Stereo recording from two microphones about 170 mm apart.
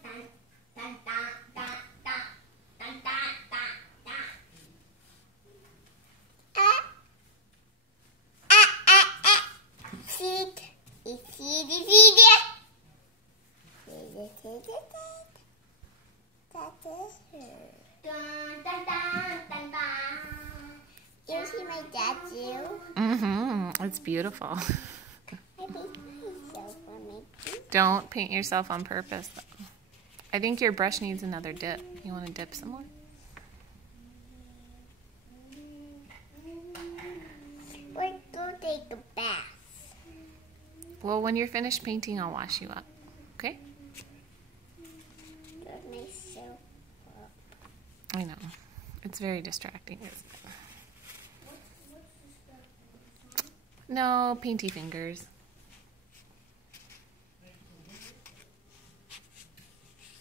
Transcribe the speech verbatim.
You see my dad too? Mm-hmm. It's beautiful. I paint myself on my Don't paint yourself on purpose, though. I think your brush needs another dip. You want to dip some more? We're going to take a bath. Well, when you're finished painting, I'll wash you up. Okay? Put myself up. I know. It's very distracting, isn't it? No, painty fingers.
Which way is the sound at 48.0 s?
25° right (ahead or behind).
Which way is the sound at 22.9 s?
Centre (ahead or behind).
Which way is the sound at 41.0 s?
20° right (ahead or behind).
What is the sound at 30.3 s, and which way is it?
A woman's voice, 20° right (ahead or behind).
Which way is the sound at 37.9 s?
35° left (ahead or behind).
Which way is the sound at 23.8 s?
10° right (ahead or behind).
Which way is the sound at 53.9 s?
20° right (ahead or behind).